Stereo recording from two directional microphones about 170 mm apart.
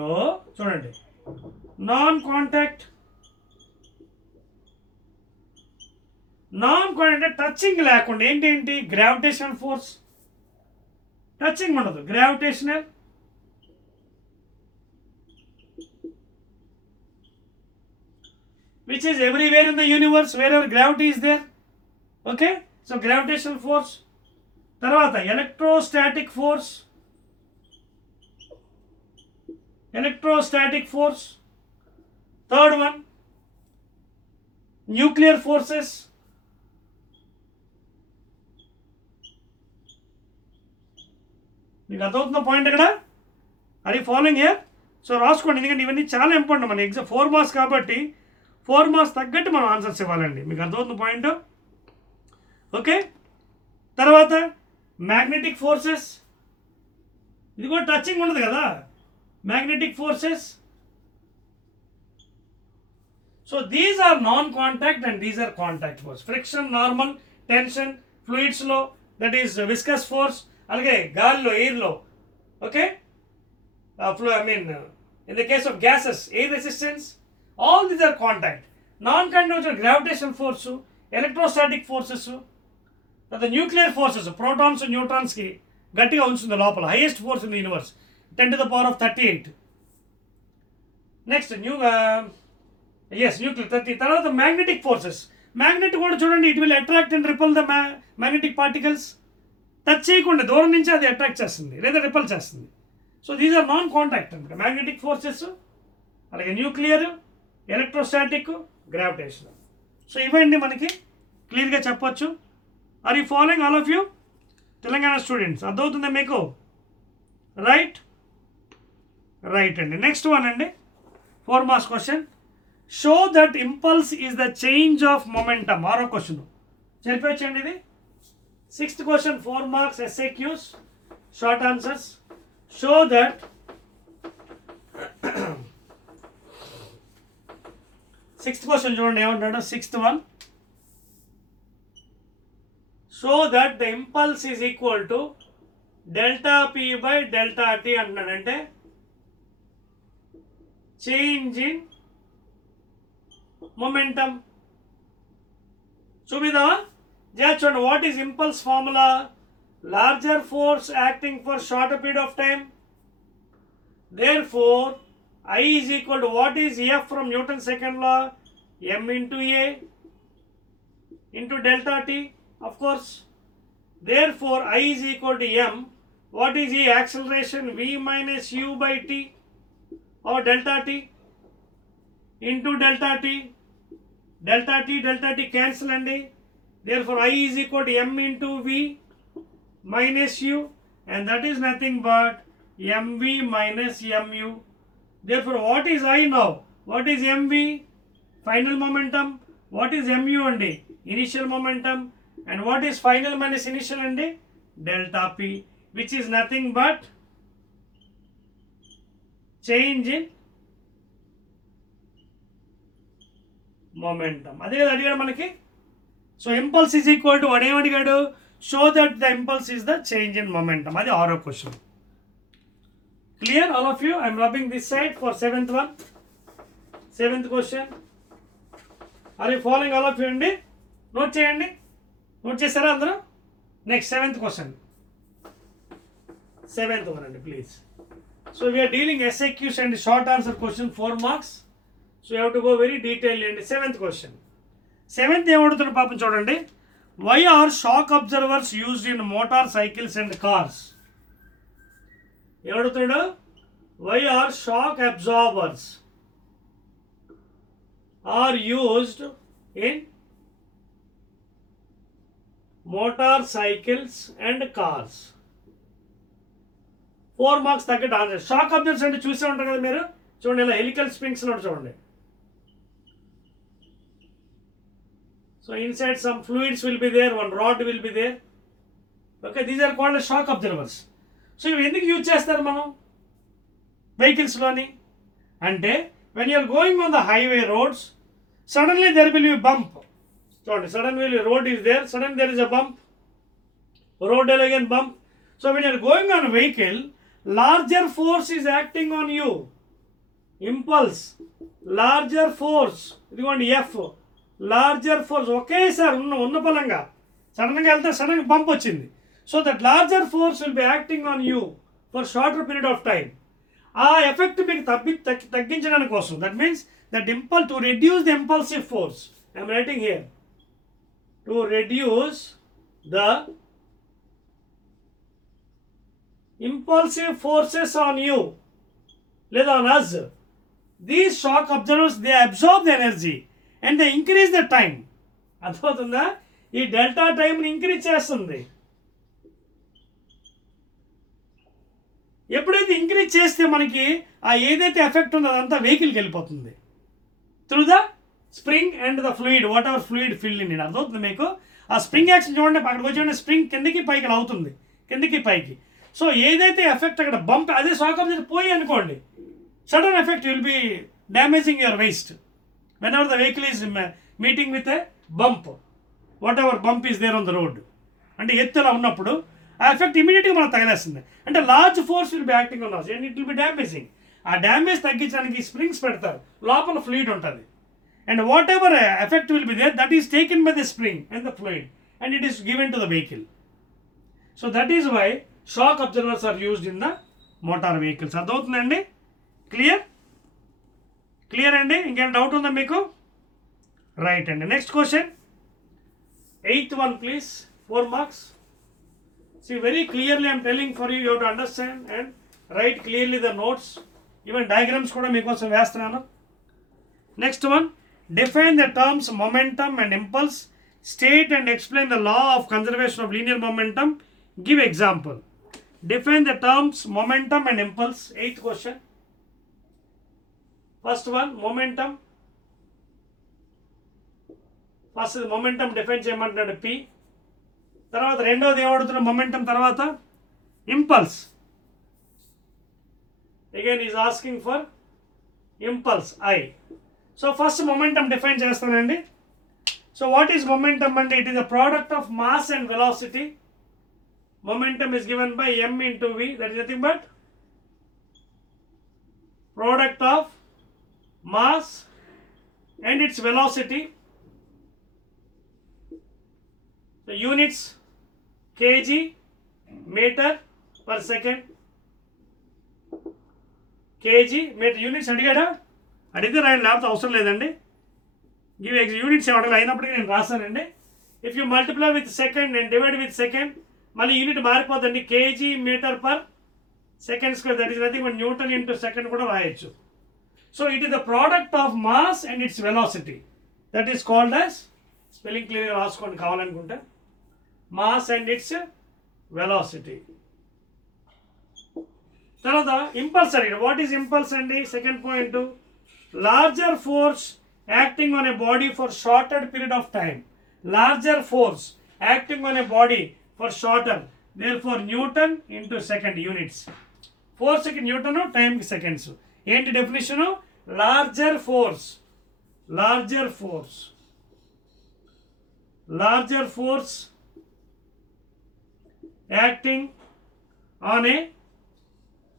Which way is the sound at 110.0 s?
20° right (ahead or behind).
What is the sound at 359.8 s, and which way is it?
A man's voice, 15° right (ahead or behind).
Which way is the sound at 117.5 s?
5° right (ahead or behind).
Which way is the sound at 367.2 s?
15° right (ahead or behind).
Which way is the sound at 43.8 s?
10° right (ahead or behind).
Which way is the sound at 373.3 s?
10° right (ahead or behind).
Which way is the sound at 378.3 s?
20° right (ahead or behind).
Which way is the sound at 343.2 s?
20° right (ahead or behind).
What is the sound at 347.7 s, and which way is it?
Speech, 20° right (ahead or behind).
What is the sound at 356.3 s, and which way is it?
Speech, 20° right (ahead or behind).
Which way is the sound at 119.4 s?
5° right (ahead or behind).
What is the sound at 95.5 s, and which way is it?
Speech, 25° right (ahead or behind).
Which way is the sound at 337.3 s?
15° left (ahead or behind).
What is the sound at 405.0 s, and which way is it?
Speech, 20° right (ahead or behind).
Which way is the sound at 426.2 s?
20° right (ahead or behind).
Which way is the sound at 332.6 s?
20° right (ahead or behind).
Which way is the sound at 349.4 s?
15° right (ahead or behind).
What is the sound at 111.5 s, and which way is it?
A man's voice, 5° right (ahead or behind).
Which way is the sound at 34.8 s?
20° right (ahead or behind).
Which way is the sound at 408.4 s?
20° right (ahead or behind).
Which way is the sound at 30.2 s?
10° right (ahead or behind).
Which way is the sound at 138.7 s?
20° right (ahead or behind).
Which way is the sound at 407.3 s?
Centre (ahead or behind).